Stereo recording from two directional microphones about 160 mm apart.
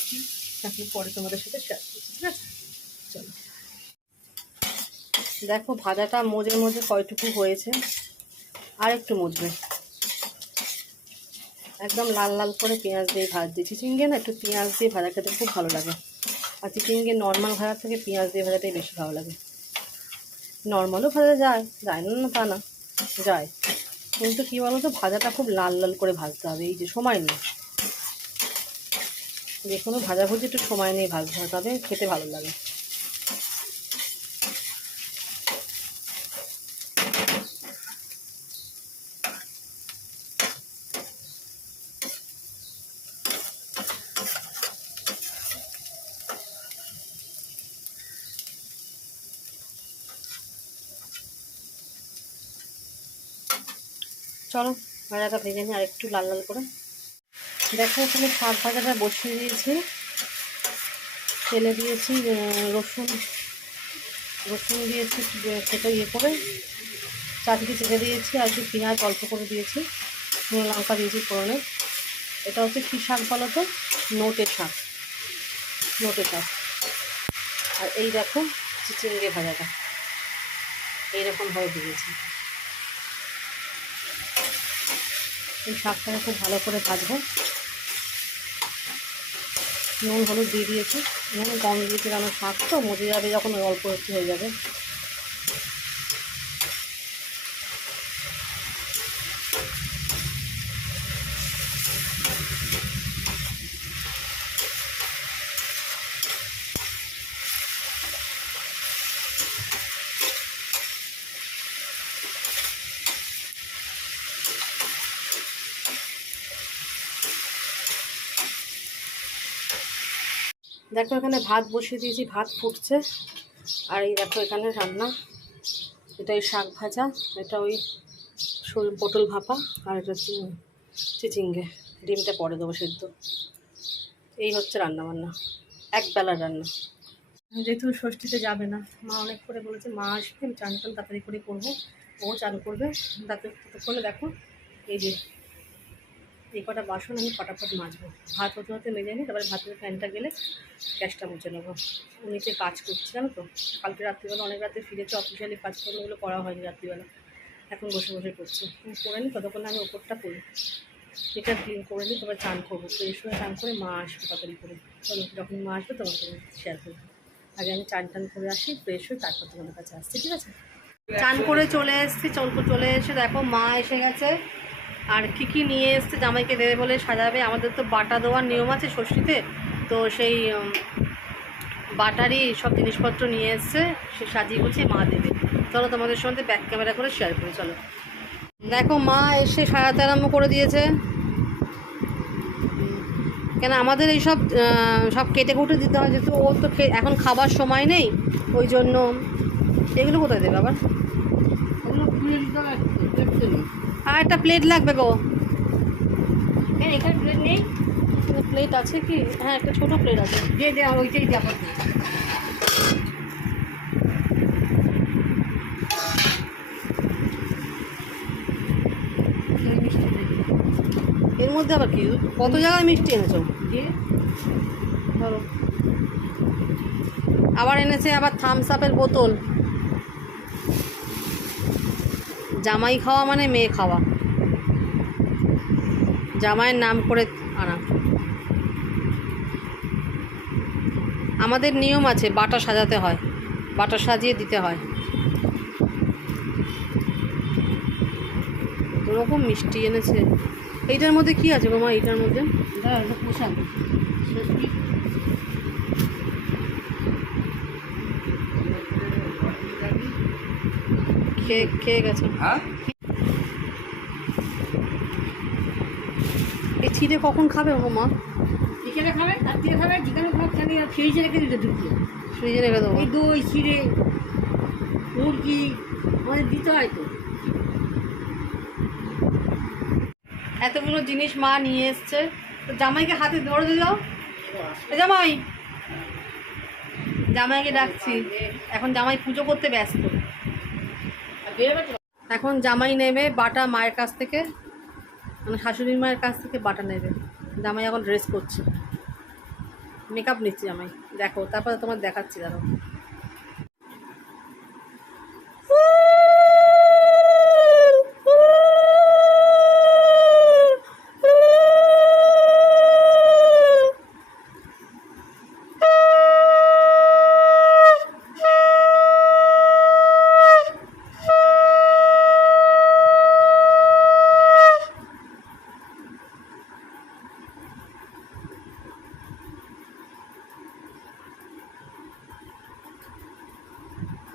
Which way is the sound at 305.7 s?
5° left (ahead or behind).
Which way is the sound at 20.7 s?
10° right (ahead or behind).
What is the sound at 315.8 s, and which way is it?
Shofar, 5° left (ahead or behind).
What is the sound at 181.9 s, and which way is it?
A woman's voice, 5° left (ahead or behind).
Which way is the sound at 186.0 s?
5° left (ahead or behind).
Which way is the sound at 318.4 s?
5° left (ahead or behind).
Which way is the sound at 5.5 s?
10° right (ahead or behind).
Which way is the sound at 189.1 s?
20° right (ahead or behind).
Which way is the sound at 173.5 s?
15° right (ahead or behind).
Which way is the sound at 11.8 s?
10° right (ahead or behind).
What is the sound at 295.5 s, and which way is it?
A woman's voice, 10° left (ahead or behind).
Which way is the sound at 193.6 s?
5° left (ahead or behind).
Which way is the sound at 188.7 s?
Centre (ahead or behind).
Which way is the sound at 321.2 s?
5° left (ahead or behind).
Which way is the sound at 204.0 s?
10° right (ahead or behind).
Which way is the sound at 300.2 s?
10° left (ahead or behind).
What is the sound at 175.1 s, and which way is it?
Speech, centre (ahead or behind).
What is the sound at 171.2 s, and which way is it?
A woman's voice, 10° left (ahead or behind).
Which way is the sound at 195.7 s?
15° right (ahead or behind).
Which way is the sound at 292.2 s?
10° left (ahead or behind).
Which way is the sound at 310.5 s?
10° left (ahead or behind).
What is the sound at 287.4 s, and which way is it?
Speech, centre (ahead or behind).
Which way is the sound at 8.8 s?
10° right (ahead or behind).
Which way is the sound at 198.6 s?
20° right (ahead or behind).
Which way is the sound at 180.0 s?
5° left (ahead or behind).